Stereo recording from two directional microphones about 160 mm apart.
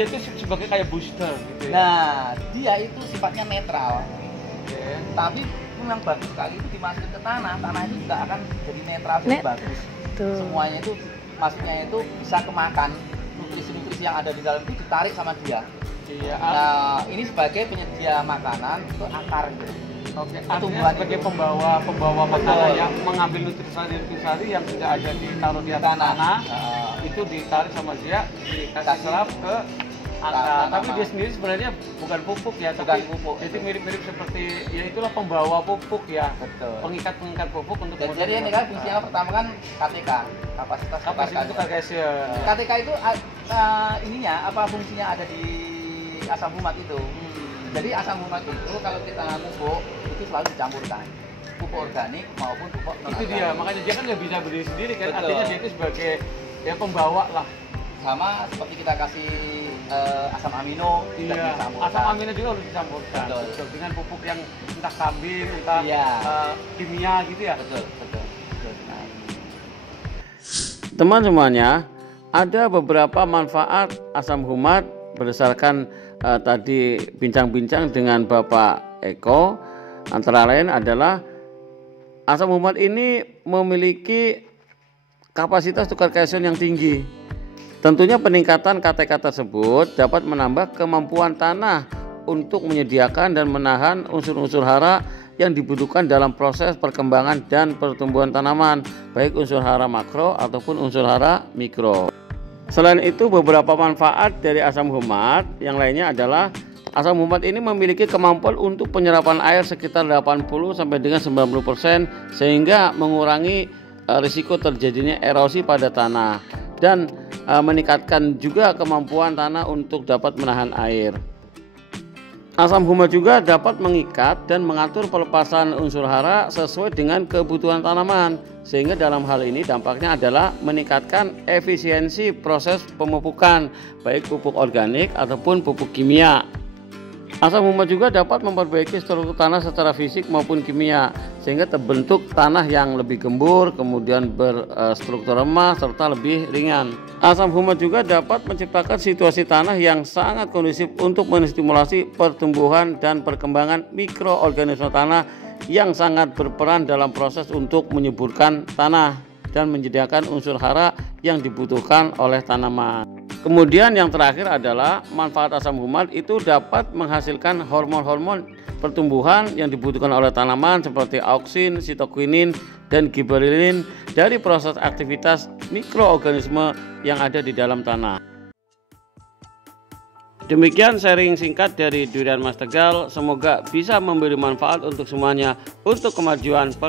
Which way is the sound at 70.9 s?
35° right (ahead or behind).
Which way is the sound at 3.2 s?
35° right (ahead or behind).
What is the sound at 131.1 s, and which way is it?
Speech, 20° right (ahead or behind).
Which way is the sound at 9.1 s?
20° right (ahead or behind).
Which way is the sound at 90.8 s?
5° right (ahead or behind).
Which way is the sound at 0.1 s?
40° left (ahead or behind).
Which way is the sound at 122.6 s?
35° right (ahead or behind).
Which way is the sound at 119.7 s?
35° right (ahead or behind).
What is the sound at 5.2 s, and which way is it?
Speech, 25° right (ahead or behind).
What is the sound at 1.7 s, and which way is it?
Speech, 25° right (ahead or behind).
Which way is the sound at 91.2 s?
25° right (ahead or behind).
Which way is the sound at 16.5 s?
30° right (ahead or behind).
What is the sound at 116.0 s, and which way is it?
A man's voice, 20° right (ahead or behind).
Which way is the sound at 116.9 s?
25° right (ahead or behind).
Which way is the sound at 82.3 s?
30° right (ahead or behind).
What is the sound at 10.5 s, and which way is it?
Speech, 25° right (ahead or behind).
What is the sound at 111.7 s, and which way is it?
Speech, 35° right (ahead or behind).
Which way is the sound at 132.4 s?
35° right (ahead or behind).